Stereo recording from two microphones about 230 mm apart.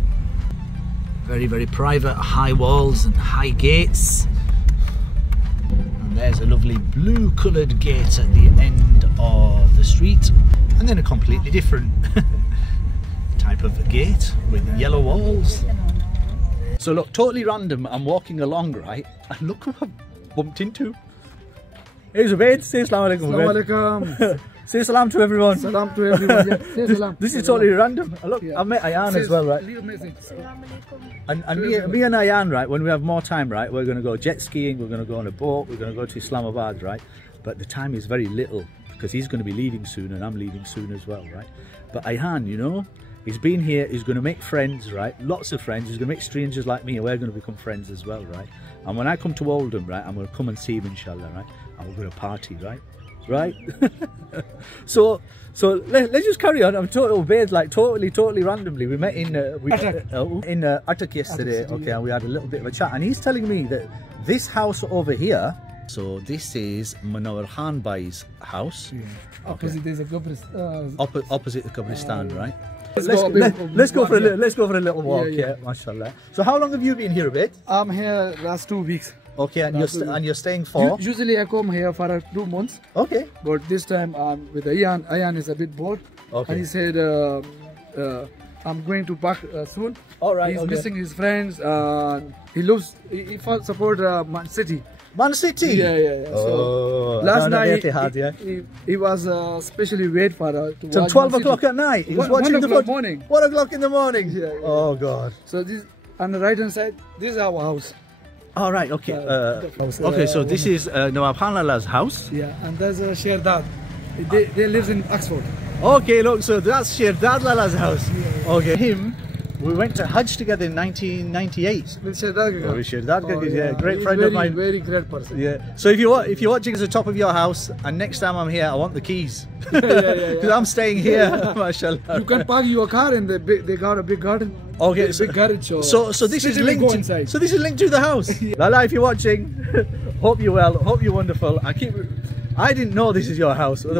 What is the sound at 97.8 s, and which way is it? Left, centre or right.
Speech, centre.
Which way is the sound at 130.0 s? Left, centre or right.
Right.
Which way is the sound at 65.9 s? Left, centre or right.
Centre.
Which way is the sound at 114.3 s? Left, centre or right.
Right.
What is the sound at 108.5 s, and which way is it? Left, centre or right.
A man's voice, centre.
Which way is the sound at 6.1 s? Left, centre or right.
Centre.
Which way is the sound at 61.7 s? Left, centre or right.
Centre.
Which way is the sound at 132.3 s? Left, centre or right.
Right.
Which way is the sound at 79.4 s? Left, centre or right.
Centre.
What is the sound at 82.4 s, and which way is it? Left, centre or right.
Speech, centre.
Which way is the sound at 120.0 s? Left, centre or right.
Centre.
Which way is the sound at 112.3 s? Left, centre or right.
Right.